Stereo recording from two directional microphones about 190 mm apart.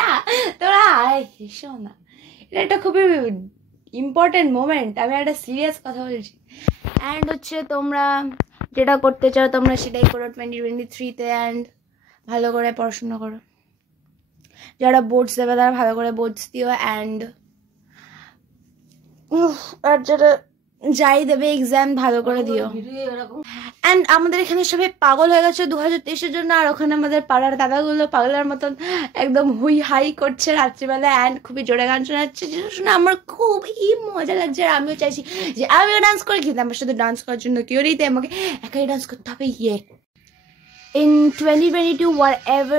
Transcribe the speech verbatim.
তোরা হেসো না, এটা একটা খুবই ইম্পর্টেন্ট মোমেন্ট, আমি একটা সিরিয়াস কথা বলছি। অ্যান্ড হচ্ছে তোমরা যেটা করতে চাও তোমরা সেটাই করো টোয়েন্টি টোয়েন্টি থ্রিতে। অ্যান্ড ভালো করে পড়াশোনা করো, যারা বোর্ডস দেবে তারা ভালো করে বোর্ডস দিও। অ্যান্ড আর যারা যাই দেবে এক্সাম ভালো করে দিও। অ্যান্ড আমাদের এখানে সবাই পাগল হয়ে গেছে দু হাজার তেইশের জন্য, আর ওখানে আমাদের পাড়ার দাদাগুলো পাগলের মতন একদম হুই হাই করছে রাত্রিবেলা, অ্যান্ড খুবই জোরে গান শোনাচ্ছে, যেটা শুনে আমার খুবই মজা লাগছে। আর আমিও চাইছি যে আমিও ডান্স করি, কিন্তু আমার সাথে ডান্স করার জন্য কেউ নেই, তাই আমাকে একাই ডান্স করতে হবে। ইয়ে in twenty twenty two what ever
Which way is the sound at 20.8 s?
10° right (ahead or behind).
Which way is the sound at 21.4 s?
Centre (ahead or behind).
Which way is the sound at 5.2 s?
30° right (ahead or behind).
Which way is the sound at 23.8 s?
25° right (ahead or behind).